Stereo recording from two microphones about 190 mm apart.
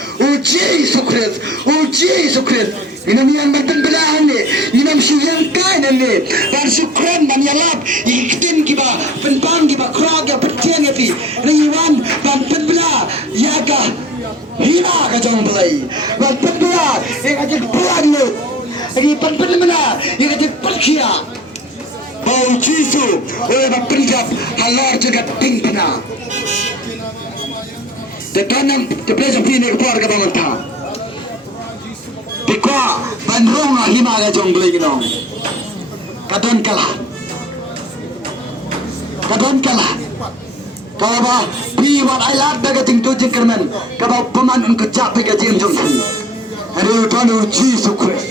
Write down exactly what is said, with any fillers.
uji Yesu Kristo, uji Yesu Kristo. Inam yang bertembelahan ni, inam siang kain ni, bersyukuran menyalap, ikhtim kita, penpang kita, kerja bertiang kita, riwan bertembela, yaga, hina kacang belai, bertembela, yang ada puan lu, ini bertembela, yang ada perkia, bau jisu, oleh berpenjab, halar juga tingpina. Tetanam, terpelajari ini keluarga bangsa. Dikwa bandrong ah himaga jong beli ginong, kadon kalah, kadon kalah. Kalau bah piwat ailat daga tingtu jengkerman, kalau peman unkejap pergi jeng jong. Hari itu anu Yesus Kristus.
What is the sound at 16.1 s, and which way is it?
Music, 20° right (ahead or behind).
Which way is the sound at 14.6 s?
30° right (ahead or behind).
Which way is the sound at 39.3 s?
25° right (ahead or behind).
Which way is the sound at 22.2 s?
40° left (ahead or behind).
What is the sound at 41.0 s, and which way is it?
A man's voice, 20° right (ahead or behind).